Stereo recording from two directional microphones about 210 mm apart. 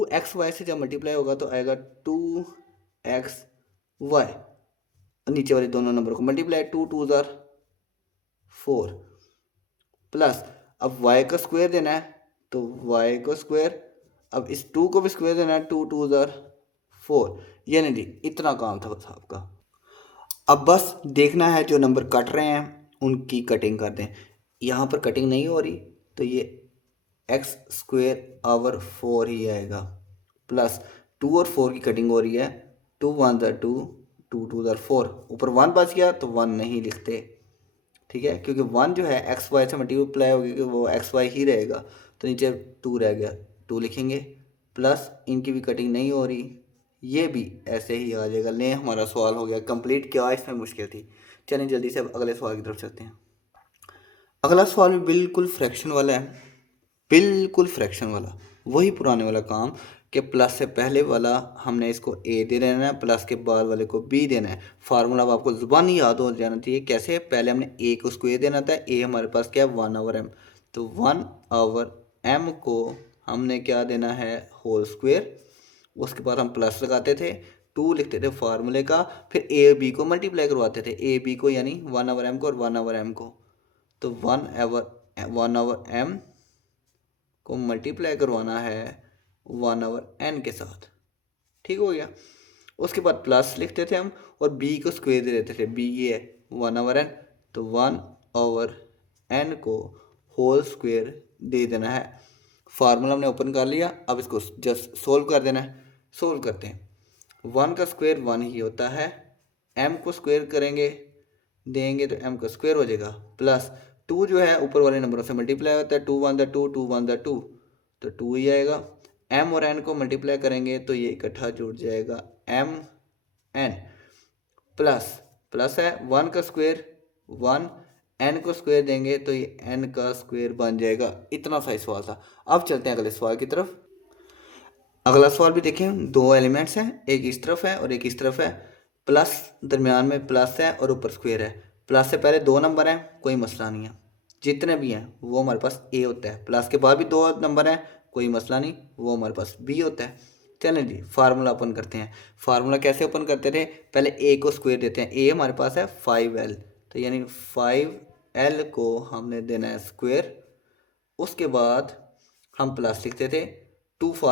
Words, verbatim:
To x Y से जब multiply होगा तो आएगा टू एक्स वाई, नीचे वाले दोनों नंबर को multiply, to to tsar four, plus अब y का स्क्वायर देना है तो y को स्क्वायर, अब इस टू को भी स्क्वायर देना है, टू टू ज़ार फोर, यानी जी इतना काम था बस आपका। अब बस देखना है जो नंबर कट रहे हैं उनकी कटिंग कर दें। यहाँ पर कटिंग नहीं हो रही तो ये एक्स स्क्वायर आवर फोर ही आएगा, प्लस टू और फोर की कटिंग हो रही है, to one tsar to, to to tsar four, ऊपर वन बच गया तो वन नहीं लिखते, ठीक है, क्योंकि वन जो है एक्स वाई से मल्टीप्लाई होगी कि वो एक्स वाई ही रहेगा, तो नीचे टू रह गया, टू लिखेंगे, प्लस इनकी भी कटिंग नहीं हो रही, ये भी ऐसे ही आ जाएगा। ले हमारा सवाल हो गया कंप्लीट। क्या इसमें मुश्किल थी? चलिए जल्दी से अब अगले सवाल की तरफ चलते हैं। अगला सवाल भी बिल्कुल फ्रैक्शन वाला है, बिल्कुल फ्रैक्शन वाला, वही पुराने वाला काम कि प्लस से पहले वाला हमने इसको ए दे देना है, प्लस के बाद वाले को बी देना है। फार्मूला आपको ज़ुबानी याद हो जाना चाहिए। कैसे? पहले हमने ए को स्क्वायर देना था, ए हमारे पास क्या है वन आवर एम, तो वन आवर एम को हमने क्या देना है होल स्क्वायर, उसके बाद हम प्लस लगाते थे, टू लिखते थे फार्मूले का, फिर ए बी को मल्टीप्लाई करवाते थे, ए बी को यानी वन आवर एम को और वन आवर एम को, तो one hour one our aim को मल्टीप्लाई करवाना है वन आवर एन के साथ, ठीक हो गया। उसके बाद प्लस लिखते थे हम और बी को स्क्वायर दे देते थे, बी ये है वन आवर एन, तो वन आवर एन को होल स्क्वायर दे देना है। फार्मूला हमने ओपन कर लिया, अब इसको जस्ट सोल्व कर देना है। सोल्व करते हैं, वन का स्क्वायर वन ही होता है, एम को स्क्वायर करेंगे देंगे तो एम का स्क्वायर हो जाएगा, प्लस टू जो है ऊपर वाले नंबरों से मल्टीप्लाई होता है, to one the two, to one the two, तो टू ही आएगा। एम और एन को मल्टीप्लाई करेंगे तो ये इकट्ठा जुड़ जाएगा एम एन, प्लस प्लस है वन का स्क्वायर वन, एन को स्क्वायर देंगे तो ये एन का स्क्वायर बन जाएगा। इतना सा सवाल था। अब चलते हैं अगले सवाल की तरफ। अगला सवाल भी देखें, दो एलिमेंट्स हैं, एक इस तरफ है और एक इस तरफ है, प्लस दरमियान में प्लस है और ऊपर स्क्वायर है। प्लस से पहले दो नंबर हैं, कोई मसला नहीं है, जितने भी हैं वो हमारे पास ए होता है। प्लस के बाद भी दो नंबर हैं, कोई मसला नहीं, वो हमारे पास बी होता है। चलें जी फार्मूला ओपन करते हैं। फार्मूला कैसे ओपन करते थे? पहले ए को स्क्वायर देते हैं, ए हमारे पास है फाइव एल, तो यानी फाइव एल को हमने देना है स्क्वायर। उसके बाद हम प्लस लिखते थे, टू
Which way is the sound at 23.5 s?
35° left (ahead or behind).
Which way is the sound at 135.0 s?
45° left (ahead or behind).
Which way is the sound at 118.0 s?
55° left (ahead or behind).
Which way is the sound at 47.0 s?
45° left (ahead or behind).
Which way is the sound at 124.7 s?
50° left (ahead or behind).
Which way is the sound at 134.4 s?
30° left (ahead or behind).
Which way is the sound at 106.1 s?
55° left (ahead or behind).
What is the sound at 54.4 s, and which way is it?
A man's voice, 20° left (ahead or behind).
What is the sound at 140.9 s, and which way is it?
Speech, 50° left (ahead or behind).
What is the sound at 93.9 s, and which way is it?
A man's voice, 55° left (ahead or behind).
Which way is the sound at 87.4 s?
55° left (ahead or behind).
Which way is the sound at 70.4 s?
50° left (ahead or behind).